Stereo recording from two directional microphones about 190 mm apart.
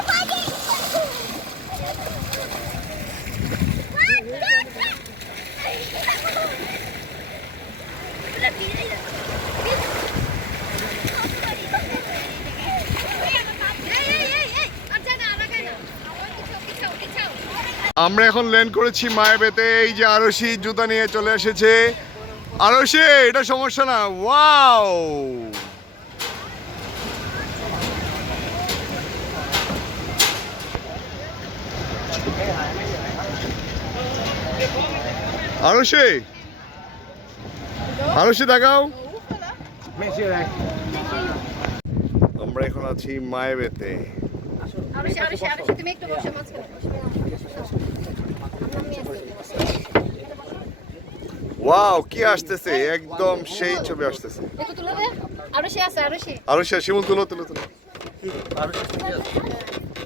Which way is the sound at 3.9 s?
50° right (ahead or behind).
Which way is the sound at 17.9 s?
Centre (ahead or behind).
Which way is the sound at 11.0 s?
60° right (ahead or behind).